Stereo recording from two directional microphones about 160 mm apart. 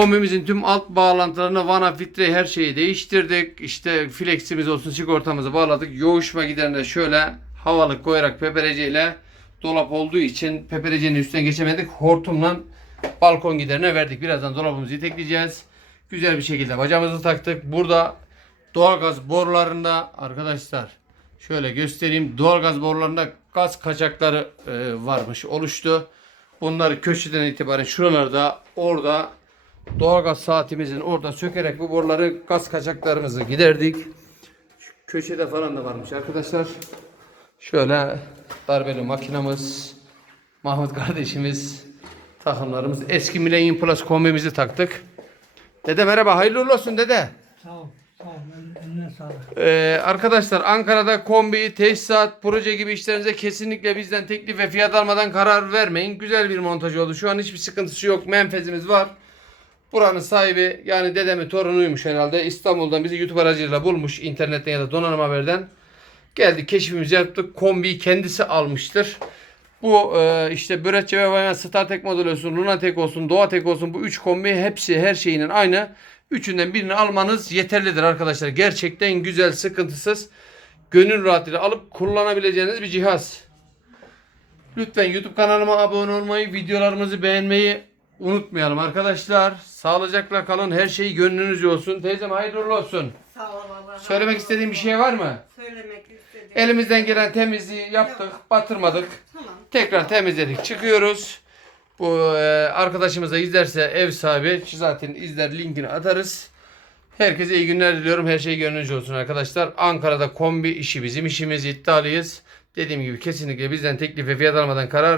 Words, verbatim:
Kombimizin tüm alt bağlantılarını, vana, filtre, her şeyi değiştirdik. İşte fleximiz olsun, sigortamızı bağladık. Yoğuşma giderine şöyle havalık koyarak pepereceyle, dolap olduğu için peperecenin üstüne geçemedik. Hortumla balkon giderine verdik. Birazdan dolabımızı itekleyeceğiz. Güzel bir şekilde bacamızı taktık. Burada doğalgaz borularında arkadaşlar şöyle göstereyim. Doğalgaz borularında gaz kaçakları e, varmış, oluştu. Bunları köşeden itibaren şuralarda, orada doğalgaz saatimizin orada sökerek bu boruları, gaz kaçaklarımızı giderdik. Şu köşede falan da varmış arkadaşlar. Şöyle darbeli makinamız, Mahmut kardeşimiz, takımlarımız. Eski Millennium Plus kombimizi taktık. Dede merhaba, hayırlı uğurlu olsun dede. Sağ ol, sağ ol. Eline sağlık. Ee, arkadaşlar Ankara'da kombi, tesisat, proje gibi işlerinize kesinlikle bizden teklif ve fiyat almadan karar vermeyin. Güzel bir montaj oldu. Şu an hiçbir sıkıntısı yok. Menfezimiz var. Buranın sahibi, yani dedemin torunuymuş herhalde. İstanbul'dan bizi YouTube aracılığıyla bulmuş. İnternetten ya da donanım haberden. Geldik, keşfimizi yaptık. Kombiyi kendisi almıştır. Bu e, işte Böretçe ve Bayman, Startek model olsun, Lunatek olsun, Doğatek olsun, bu üç kombi hepsi her şeyinin aynı. Üçünden birini almanız yeterlidir arkadaşlar. Gerçekten güzel, sıkıntısız, gönül rahatlığıyla alıp kullanabileceğiniz bir cihaz. Lütfen YouTube kanalıma abone olmayı, videolarımızı beğenmeyi unutmayalım arkadaşlar. Sağlıcakla kalın. Her şey gönlünüzce olsun. Teyzem hayırlı olsun. Sağ ol Allah. Söylemek istediğin bir şey var mı? Söylemek istedim. Elimizden gelen temizliği yaptık. Yok. Batırmadık. Tamam. Tekrar temizledik. Çıkıyoruz. Bu e, arkadaşımız da izlerse, ev sahibi zaten izler, linkini atarız. Herkese iyi günler diliyorum. Her şey gönlünüzce olsun arkadaşlar. Ankara'da kombi işi bizim işimiz. İddialıyız. Dediğim gibi kesinlikle bizden teklif ve fiyat almadan karar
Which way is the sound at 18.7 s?
20° right (ahead or behind).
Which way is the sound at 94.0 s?
5° right (ahead or behind).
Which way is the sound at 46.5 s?
30° left (ahead or behind).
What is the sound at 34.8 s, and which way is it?
Speech, 15° right (ahead or behind).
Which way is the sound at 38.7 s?
5° right (ahead or behind).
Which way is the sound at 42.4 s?
15° right (ahead or behind).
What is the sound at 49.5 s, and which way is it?
Speech, 10° left (ahead or behind).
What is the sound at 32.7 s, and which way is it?
Speech, 25° right (ahead or behind).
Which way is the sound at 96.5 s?
5° right (ahead or behind).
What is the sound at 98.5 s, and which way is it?
A man's voice, 15° right (ahead or behind).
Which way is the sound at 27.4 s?
30° right (ahead or behind).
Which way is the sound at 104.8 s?
25° right (ahead or behind).